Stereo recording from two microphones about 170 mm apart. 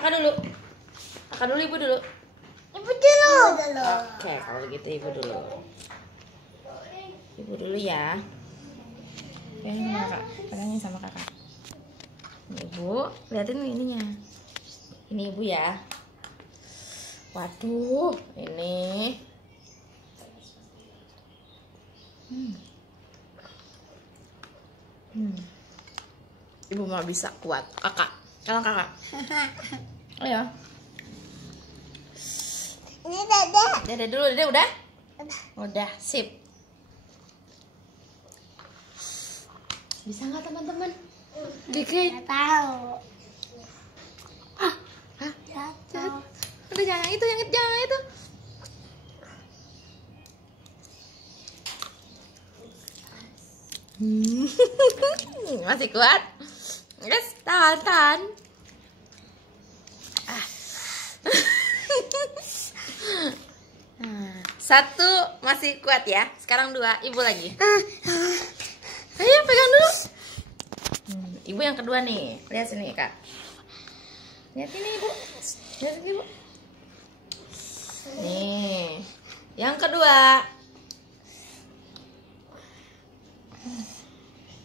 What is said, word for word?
Makan dulu. Makan dulu ibu dulu. Ibu dulu. Oke, kalau gitu ibu dulu. Ibu dulu ya. Pegangin sama kakak. Pegangin sama kakak. Ibu, liatin ininya. Ini ibu ya. Waduh, ini. Hmm. Hmm. Ibu mau bisa kuat. Kakak, kalau kakak. Ayo. Ini dede. Dede dulu, dede udah? Udah. Udah, sip. Bisa nggak teman-teman? Dikit. Nggak tahu. Ah, hah? Jatuh. Udah jangan itu, yang itu, jangan itu. Hmm. Masih kuat? Yes, tahan, tahan. Ah. Satu masih kuat ya. Sekarang dua, ibu lagi. Ayo pegang dulu. Hmm, ibu yang kedua nih. Lihat sini kak. Lihat ini ibu. Lihat ini ibu. Nih, yang kedua.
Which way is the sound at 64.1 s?
20° left (ahead or behind).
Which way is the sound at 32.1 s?
25° left (ahead or behind).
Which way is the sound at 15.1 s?
35° left (ahead or behind).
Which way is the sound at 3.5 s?
15° left (ahead or behind).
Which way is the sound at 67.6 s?
10° left (ahead or behind).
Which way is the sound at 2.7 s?
5° right (ahead or behind).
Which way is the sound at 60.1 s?
15° left (ahead or behind).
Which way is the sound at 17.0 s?
25° left (ahead or behind).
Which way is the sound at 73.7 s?
5° left (ahead or behind).